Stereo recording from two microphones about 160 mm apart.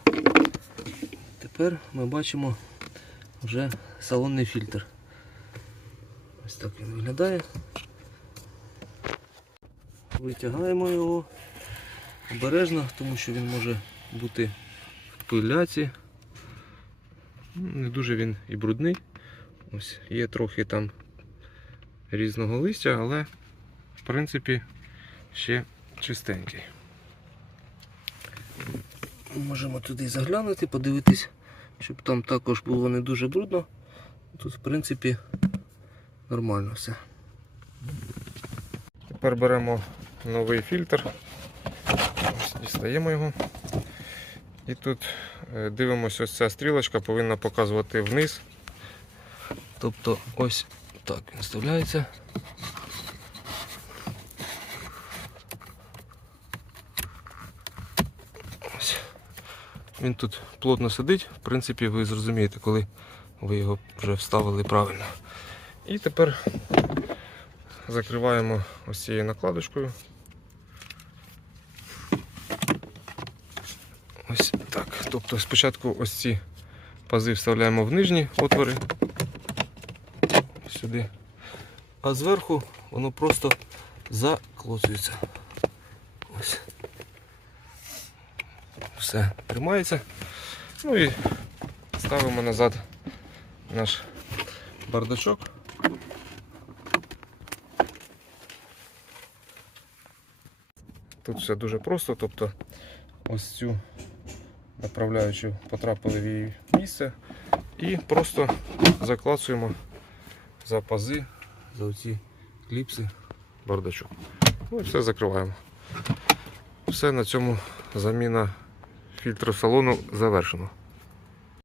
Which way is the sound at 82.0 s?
20° left (ahead or behind).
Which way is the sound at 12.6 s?
Centre (ahead or behind).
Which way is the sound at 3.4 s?
5° right (ahead or behind).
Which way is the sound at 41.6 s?
10° right (ahead or behind).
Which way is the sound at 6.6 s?
5° right (ahead or behind).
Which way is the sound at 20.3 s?
Centre (ahead or behind).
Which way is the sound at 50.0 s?
5° left (ahead or behind).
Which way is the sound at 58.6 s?
5° right (ahead or behind).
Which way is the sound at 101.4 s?
5° left (ahead or behind).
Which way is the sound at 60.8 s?
10° left (ahead or behind).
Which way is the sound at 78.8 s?
35° right (ahead or behind).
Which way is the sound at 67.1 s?
10° left (ahead or behind).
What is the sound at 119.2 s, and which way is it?
Speech, 10° right (ahead or behind).